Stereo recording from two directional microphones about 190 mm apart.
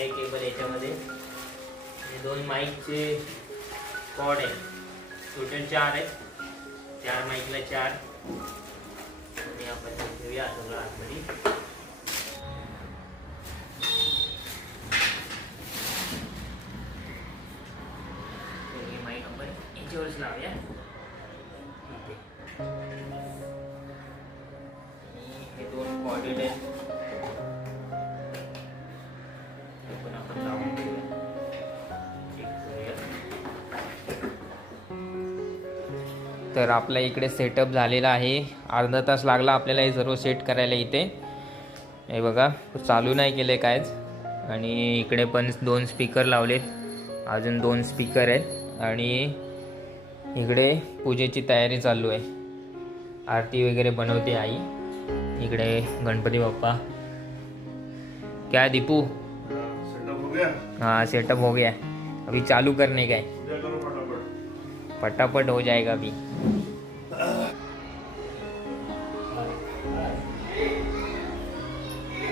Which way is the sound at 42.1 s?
Centre (ahead or behind).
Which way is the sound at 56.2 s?
25° left (ahead or behind).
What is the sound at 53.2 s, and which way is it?
Speech, 5° left (ahead or behind).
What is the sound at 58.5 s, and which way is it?
Speech, 5° left (ahead or behind).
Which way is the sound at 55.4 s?
5° left (ahead or behind).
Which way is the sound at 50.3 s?
15° left (ahead or behind).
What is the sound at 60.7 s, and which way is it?
Speech, 10° left (ahead or behind).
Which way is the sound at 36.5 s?
5° left (ahead or behind).